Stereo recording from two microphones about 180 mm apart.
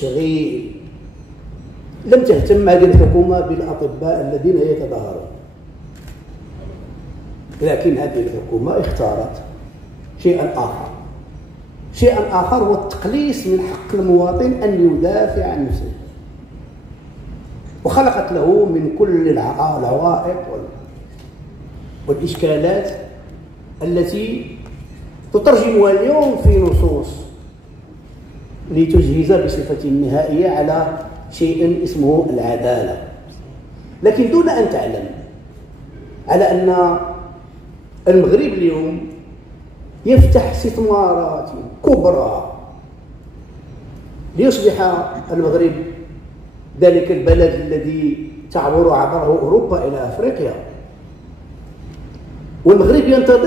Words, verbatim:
تشغيل. لم تهتم هذه الحكومة بالأطباء الذين يتظاهرون، لكن هذه الحكومة اختارت شيئا آخر. شيئا آخر هو التقليص من حق المواطن أن يدافع عن نفسه، وخلقت له من كل العوائق والإشكالات التي تترجمها اليوم في نصوص لتجهز بصفة نهائية على شيء اسمه العدالة، لكن دون أن تعلم على أن المغرب اليوم يفتح استثمارات كبرى ليصبح المغرب ذلك البلد الذي تعبر عبره أوروبا إلى أفريقيا، والمغرب ينتظر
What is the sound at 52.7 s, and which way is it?
A man's voice, 20° left (ahead or behind).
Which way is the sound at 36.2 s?
20° left (ahead or behind).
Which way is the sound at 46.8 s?
20° left (ahead or behind).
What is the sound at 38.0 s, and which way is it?
A man's voice, 20° left (ahead or behind).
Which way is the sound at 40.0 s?
15° left (ahead or behind).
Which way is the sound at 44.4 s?
15° left (ahead or behind).